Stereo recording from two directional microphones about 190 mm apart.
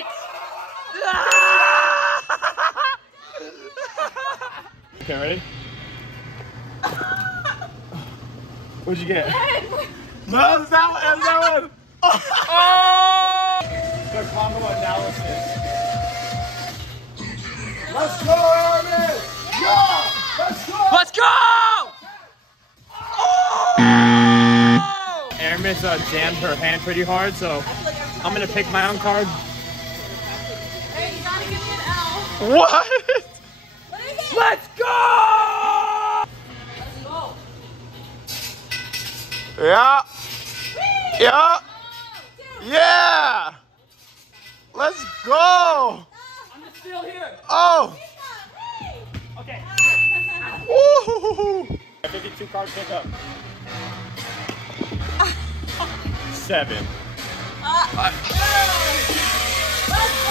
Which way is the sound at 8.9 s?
35° left (ahead or behind).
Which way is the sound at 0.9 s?
5° left (ahead or behind).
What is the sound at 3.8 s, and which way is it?
Snicker, centre (ahead or behind).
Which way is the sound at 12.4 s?
10° left (ahead or behind).